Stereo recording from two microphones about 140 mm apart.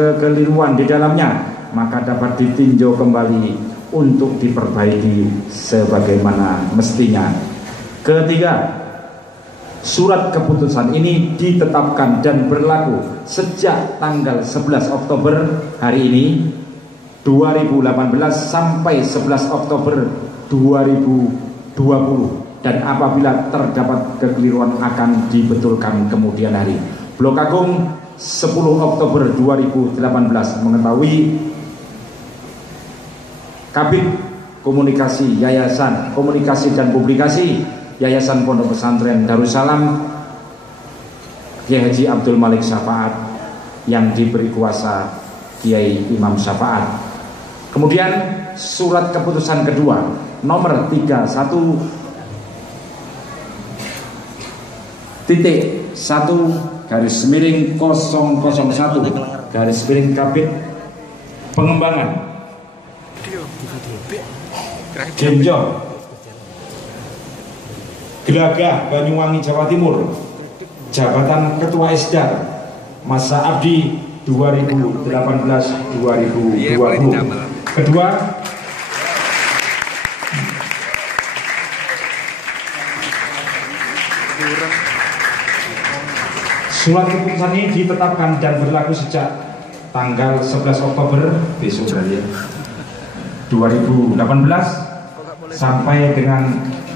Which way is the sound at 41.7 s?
25° left (ahead or behind).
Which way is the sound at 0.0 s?
25° left (ahead or behind).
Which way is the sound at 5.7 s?
30° left (ahead or behind).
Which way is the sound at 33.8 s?
25° left (ahead or behind).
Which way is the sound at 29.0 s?
25° left (ahead or behind).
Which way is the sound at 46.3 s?
25° left (ahead or behind).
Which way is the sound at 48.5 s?
25° left (ahead or behind).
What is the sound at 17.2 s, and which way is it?
A man's voice, 30° left (ahead or behind).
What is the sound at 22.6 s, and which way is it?
A man's voice, 30° left (ahead or behind).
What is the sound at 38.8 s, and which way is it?
A man's voice, 25° left (ahead or behind).